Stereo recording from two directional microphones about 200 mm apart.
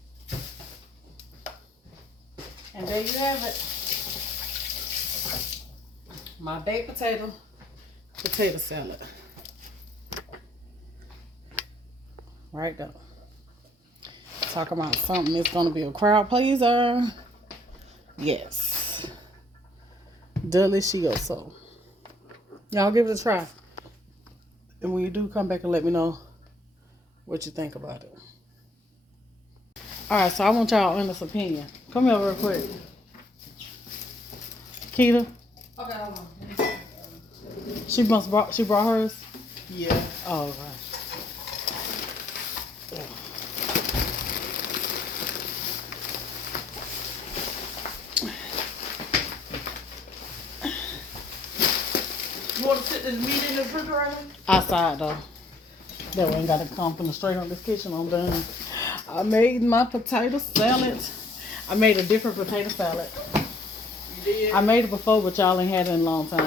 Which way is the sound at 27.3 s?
15° right (ahead or behind).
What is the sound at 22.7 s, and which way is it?
Speech, 15° right (ahead or behind).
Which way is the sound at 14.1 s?
20° right (ahead or behind).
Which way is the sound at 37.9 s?
10° left (ahead or behind).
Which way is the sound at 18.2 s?
30° right (ahead or behind).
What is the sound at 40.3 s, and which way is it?
Speech, 5° left (ahead or behind).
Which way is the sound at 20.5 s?
15° right (ahead or behind).